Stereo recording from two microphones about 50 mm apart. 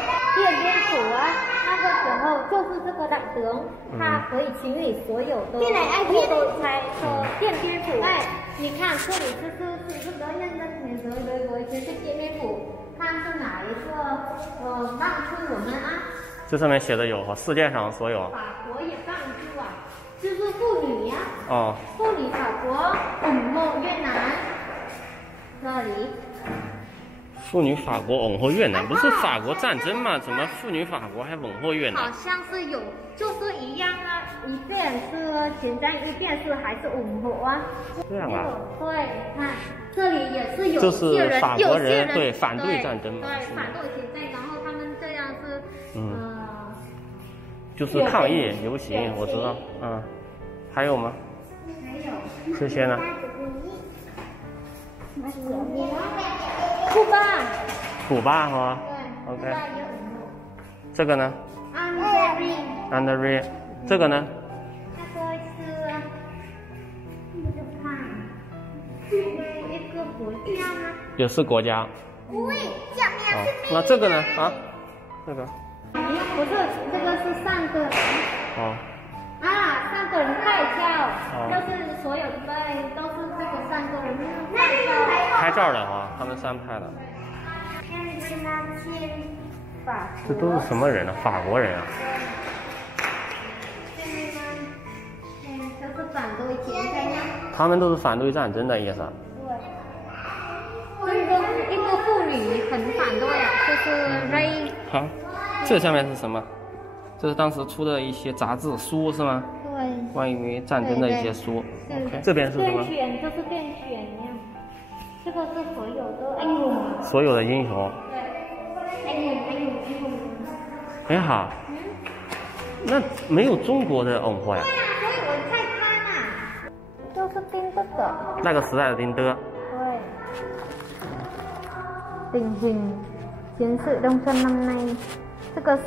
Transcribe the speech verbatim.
电边phủ á,那个时候就是这个đại tướng,他可以清理所有的过豆菜和电边phủ。哎，你看这里是是是这个认真选择的有一些是电边phủ，看是哪一个呃放出我们啊？这上面写的有哈，世界上所有。法国也放出啊，就是妇女呀。哦。妇女法国、ủng hộ越南，这里。妇女法国ủng hộ越南，不是法国战争吗？怎么妇女法国还ủng hộ越南？好像是有，就是一样啊，一边是前瞻，一边是还是ủng hộ啊。这样啊？对，看这里也是有些人，法国人对反对战争嘛，对反对前瞻，然后他们这样是，嗯，就是抗议游行，我知道，嗯，还有吗？没有。这些呢？古巴，古巴哈，对 ，OK。这个呢 ？Mandarin，Mandarin，这个呢？这个是，我就看，一个国家吗？也是国家。对，下面是。那这个呢？啊，这个。不是，这个是三个人。哦。啊，三个人拍照，就是所有的都是这个三个人拍照。拍照的哈，他们三拍的。这都是什么人啊？法国人啊。都是反对前瞻呀。他们都是反对战争的意思。对。一个一个妇女很反对啊，就是瑞。好，这下面是什么？这是当时出的一些杂志书是吗？对。关于战争的一些书。OK， 这边是什么？电选，这是电选呀。这个是所有的英雄。所有的英雄。对。英雄，英雄，英雄。很好。嗯。那没有中国的ủng hộ呀？对呀，所以我在看啊。就是丁德的。那个时代的丁德。对。tình hình chiến sự Đông Xuân năm nay，这个是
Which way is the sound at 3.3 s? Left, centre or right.
Left.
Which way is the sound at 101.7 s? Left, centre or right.
Centre.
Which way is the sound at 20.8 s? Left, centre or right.
Left.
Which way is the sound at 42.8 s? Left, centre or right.
Left.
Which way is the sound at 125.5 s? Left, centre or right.
Left.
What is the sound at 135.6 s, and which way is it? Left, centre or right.
A woman's voice, right.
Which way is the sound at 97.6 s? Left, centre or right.
Left.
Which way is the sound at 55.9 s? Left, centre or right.
Left.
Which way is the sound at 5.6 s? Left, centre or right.
Left.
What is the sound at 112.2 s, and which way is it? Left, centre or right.
A woman's voice, left.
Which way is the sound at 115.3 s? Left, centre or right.
Left.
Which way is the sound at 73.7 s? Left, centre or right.
Left.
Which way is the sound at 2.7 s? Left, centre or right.
Left.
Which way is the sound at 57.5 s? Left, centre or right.
Centre.